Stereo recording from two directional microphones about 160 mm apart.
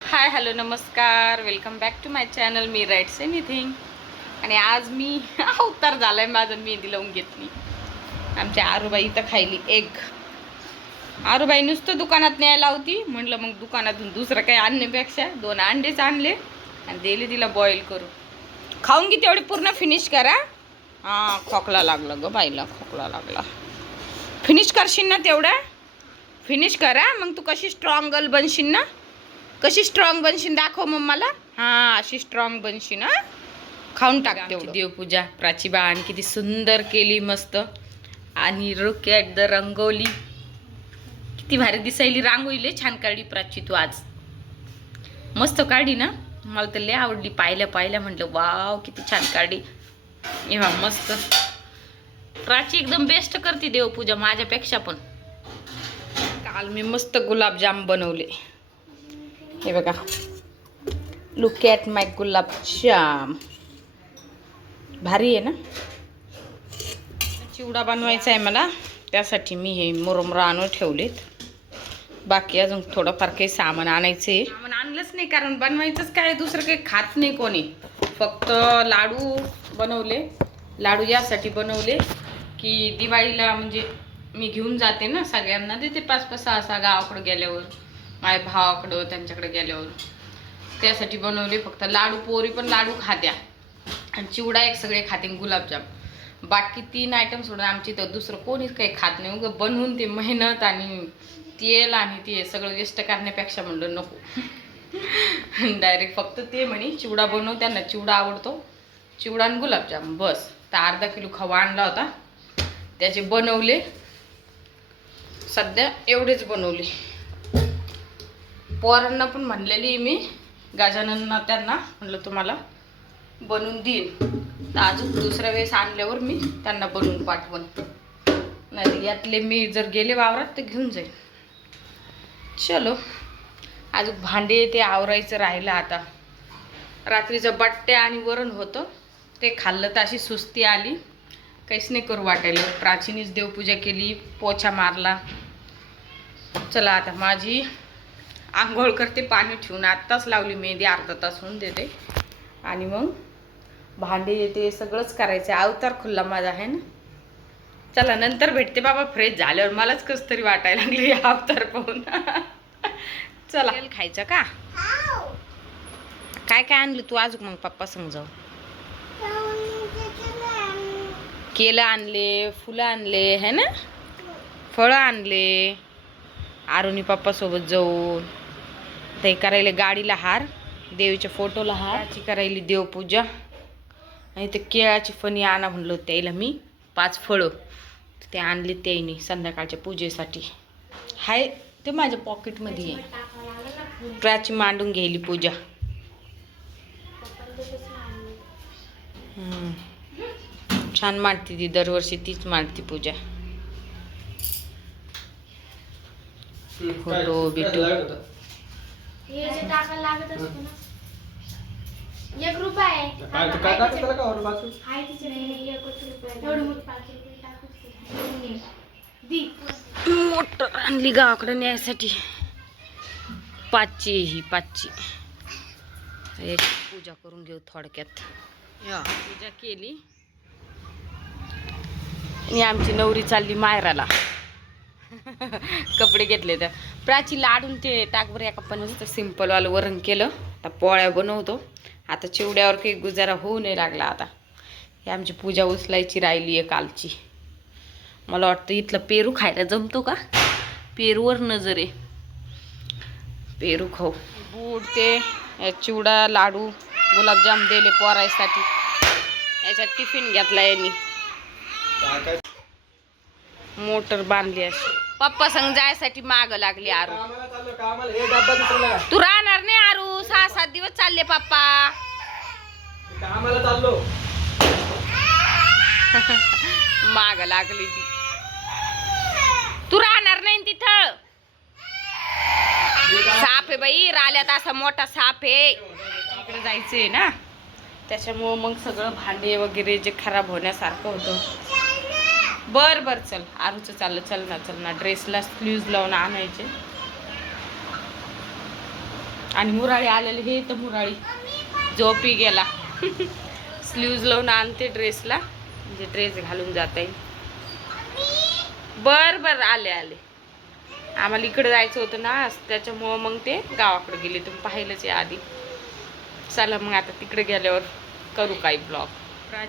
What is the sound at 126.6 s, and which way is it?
A woman's voice, 15° left (ahead or behind).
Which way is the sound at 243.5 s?
25° left (ahead or behind).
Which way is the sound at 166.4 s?
20° left (ahead or behind).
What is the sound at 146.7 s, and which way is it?
A woman's voice, 20° left (ahead or behind).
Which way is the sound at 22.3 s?
25° left (ahead or behind).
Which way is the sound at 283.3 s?
10° left (ahead or behind).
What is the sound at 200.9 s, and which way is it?
A woman's voice, 10° left (ahead or behind).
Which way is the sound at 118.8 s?
20° left (ahead or behind).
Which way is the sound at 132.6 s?
20° left (ahead or behind).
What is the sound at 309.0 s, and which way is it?
A woman's voice, 10° left (ahead or behind).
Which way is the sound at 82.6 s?
20° left (ahead or behind).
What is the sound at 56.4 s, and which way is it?
A man's voice, 5° left (ahead or behind).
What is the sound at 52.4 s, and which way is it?
A woman's voice, 5° left (ahead or behind).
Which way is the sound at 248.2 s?
10° left (ahead or behind).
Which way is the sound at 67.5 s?
10° left (ahead or behind).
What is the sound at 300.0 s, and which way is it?
A woman's voice, 15° right (ahead or behind).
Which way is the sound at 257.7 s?
10° left (ahead or behind).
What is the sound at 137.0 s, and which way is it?
A woman's voice, 20° left (ahead or behind).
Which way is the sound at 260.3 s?
10° left (ahead or behind).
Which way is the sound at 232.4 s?
20° left (ahead or behind).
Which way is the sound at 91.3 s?
10° left (ahead or behind).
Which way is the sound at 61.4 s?
Centre (ahead or behind).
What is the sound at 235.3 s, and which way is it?
A woman's voice, 15° left (ahead or behind).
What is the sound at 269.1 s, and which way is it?
A woman's voice, 5° left (ahead or behind).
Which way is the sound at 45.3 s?
5° left (ahead or behind).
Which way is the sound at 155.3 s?
Centre (ahead or behind).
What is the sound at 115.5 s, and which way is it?
A woman's voice, 25° left (ahead or behind).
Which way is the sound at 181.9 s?
10° left (ahead or behind).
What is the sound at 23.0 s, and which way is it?
A woman's voice, 15° left (ahead or behind).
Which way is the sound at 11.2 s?
10° left (ahead or behind).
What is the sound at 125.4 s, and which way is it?
A woman's voice, 5° right (ahead or behind).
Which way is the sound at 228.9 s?
10° left (ahead or behind).